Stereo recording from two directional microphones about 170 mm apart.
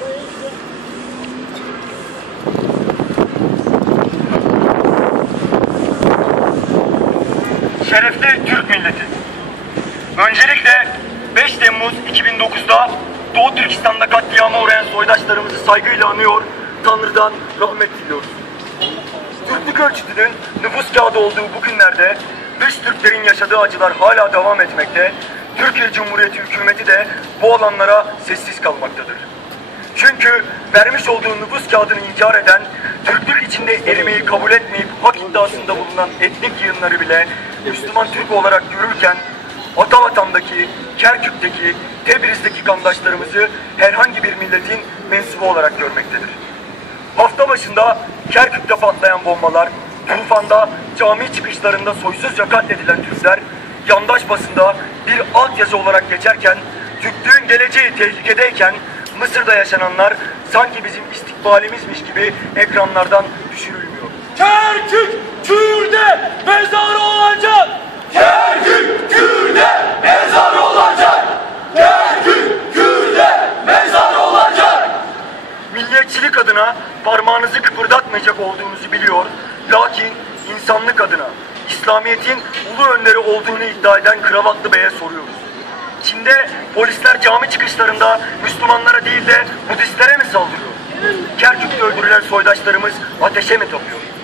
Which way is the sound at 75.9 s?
10° left (ahead or behind).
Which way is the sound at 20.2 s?
10° left (ahead or behind).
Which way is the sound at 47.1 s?
15° left (ahead or behind).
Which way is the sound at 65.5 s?
10° left (ahead or behind).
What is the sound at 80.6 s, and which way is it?
A man's voice, 15° left (ahead or behind).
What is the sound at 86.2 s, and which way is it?
A man's voice, 10° left (ahead or behind).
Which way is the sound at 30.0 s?
15° left (ahead or behind).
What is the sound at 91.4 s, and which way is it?
A man's voice, 10° left (ahead or behind).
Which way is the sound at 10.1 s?
Centre (ahead or behind).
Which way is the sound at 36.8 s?
15° left (ahead or behind).